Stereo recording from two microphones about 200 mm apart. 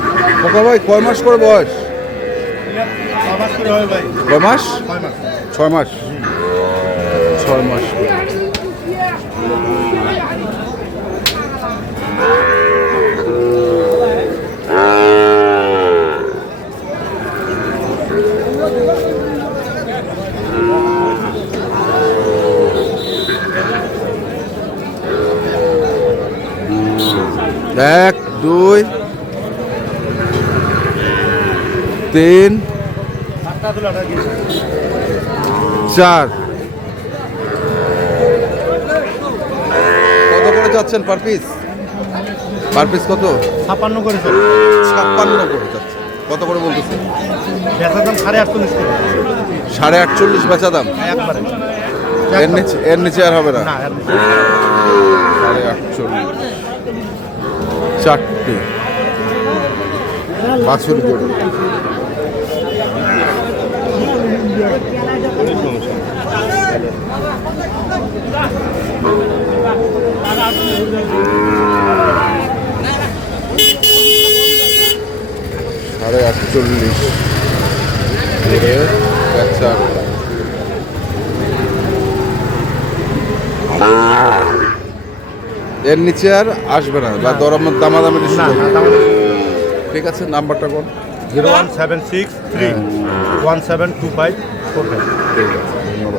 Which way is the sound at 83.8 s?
20° right (ahead or behind).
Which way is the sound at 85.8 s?
5° left (ahead or behind).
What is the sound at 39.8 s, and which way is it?
Moo, 50° right (ahead or behind).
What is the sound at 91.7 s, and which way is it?
A man's voice, centre (ahead or behind).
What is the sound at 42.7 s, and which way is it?
Speech, centre (ahead or behind).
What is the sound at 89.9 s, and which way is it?
A man's voice, centre (ahead or behind).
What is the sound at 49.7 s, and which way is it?
Speech, centre (ahead or behind).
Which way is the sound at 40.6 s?
5° left (ahead or behind).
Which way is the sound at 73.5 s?
65° left (ahead or behind).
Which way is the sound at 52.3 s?
Centre (ahead or behind).